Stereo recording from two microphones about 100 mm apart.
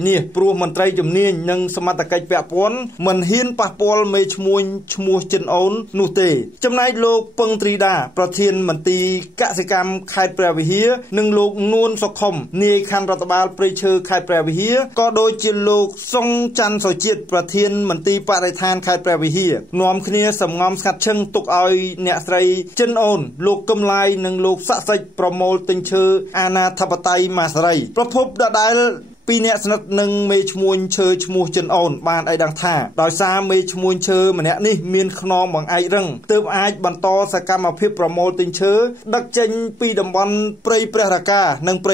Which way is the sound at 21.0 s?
25° left (ahead or behind).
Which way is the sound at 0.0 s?
15° left (ahead or behind).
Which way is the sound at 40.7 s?
35° left (ahead or behind).